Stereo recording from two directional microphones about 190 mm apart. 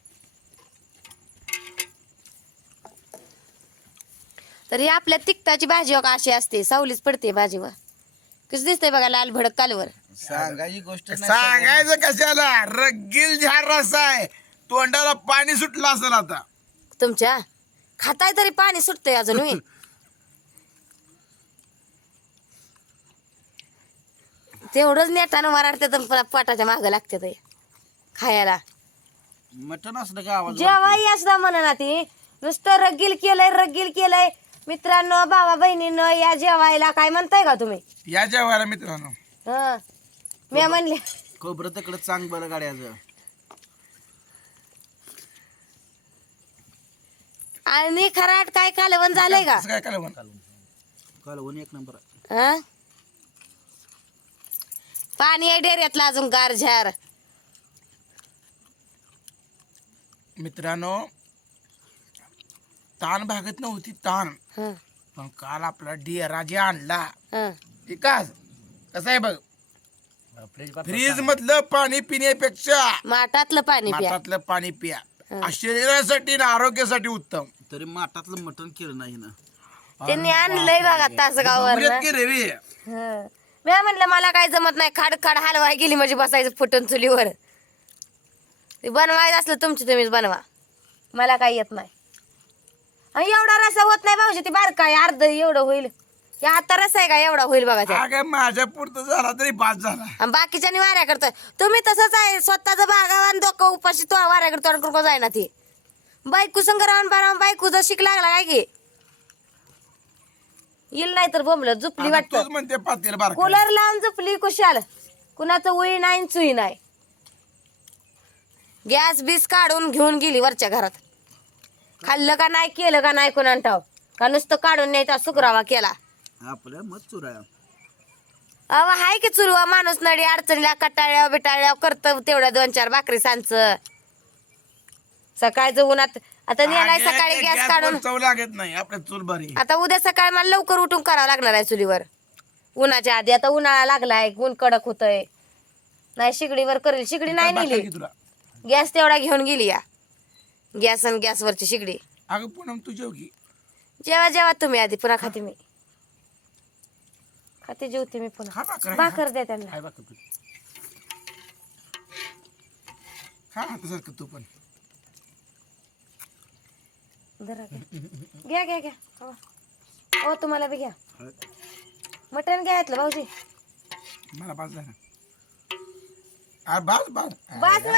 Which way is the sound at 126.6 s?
5° right (ahead or behind).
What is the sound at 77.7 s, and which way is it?
Speech, 25° right (ahead or behind).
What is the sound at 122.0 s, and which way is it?
A woman's voice, 15° left (ahead or behind).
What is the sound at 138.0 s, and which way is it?
Speech, centre (ahead or behind).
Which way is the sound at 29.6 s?
25° right (ahead or behind).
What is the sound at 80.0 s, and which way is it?
Speech, 10° left (ahead or behind).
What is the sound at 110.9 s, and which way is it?
A woman's voice, 10° left (ahead or behind).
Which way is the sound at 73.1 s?
25° left (ahead or behind).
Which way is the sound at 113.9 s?
10° left (ahead or behind).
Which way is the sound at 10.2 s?
30° right (ahead or behind).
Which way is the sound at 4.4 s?
20° left (ahead or behind).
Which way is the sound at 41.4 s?
20° right (ahead or behind).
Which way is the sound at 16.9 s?
15° left (ahead or behind).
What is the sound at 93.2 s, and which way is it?
A woman's voice, centre (ahead or behind).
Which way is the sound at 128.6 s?
10° left (ahead or behind).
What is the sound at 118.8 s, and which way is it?
A woman's voice, 15° left (ahead or behind).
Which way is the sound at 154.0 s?
10° left (ahead or behind).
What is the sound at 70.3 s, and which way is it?
Speech, 20° left (ahead or behind).